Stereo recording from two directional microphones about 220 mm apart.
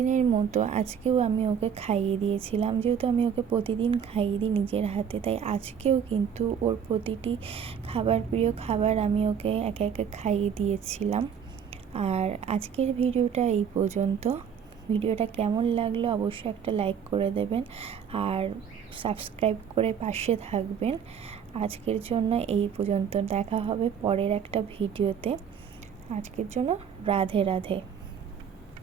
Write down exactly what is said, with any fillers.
দিনের মতো আজকেও আমি ওকে খাইয়ে দিয়েছিলাম। যেহেতু আমি ওকে প্রতিদিন খাইয়ে দিই নিজের হাতে, তাই আজকেও কিন্তু ওর প্রতিটি খাবার প্রিয় খাবার আমি ওকে একে একে খাইয়ে দিয়েছিলাম। আর আজকের ভিডিওটা এই পর্যন্ত। ভিডিওটা কেমন লাগলো অবশ্যই একটা লাইক করে দেবেন আর সাবস্ক্রাইব করে পাশে থাকবেন। আজকের জন্য এই পর্যন্ত, দেখা হবে পরের একটা ভিডিওতে। আজকের জন্য রাধে রাধে।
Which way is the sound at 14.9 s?
25° right (ahead or behind).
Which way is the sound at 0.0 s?
35° right (ahead or behind).